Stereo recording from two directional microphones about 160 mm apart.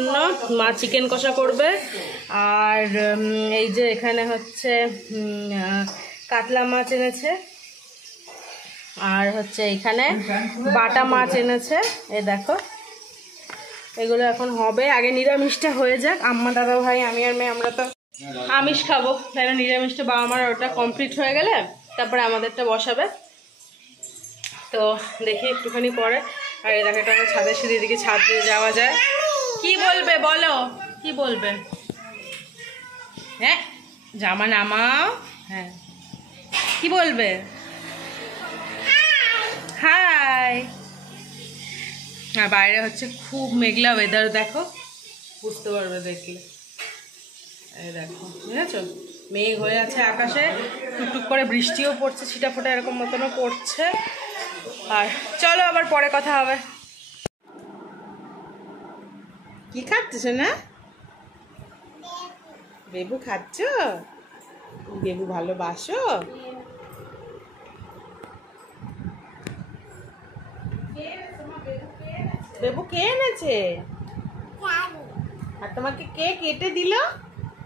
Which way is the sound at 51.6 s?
15° left (ahead or behind).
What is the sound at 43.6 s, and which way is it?
Speech, 5° left (ahead or behind).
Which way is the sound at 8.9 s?
5° right (ahead or behind).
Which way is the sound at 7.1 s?
10° right (ahead or behind).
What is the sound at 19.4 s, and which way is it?
Speech, 5° left (ahead or behind).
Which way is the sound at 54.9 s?
10° left (ahead or behind).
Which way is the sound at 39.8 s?
5° right (ahead or behind).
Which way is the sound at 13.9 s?
5° right (ahead or behind).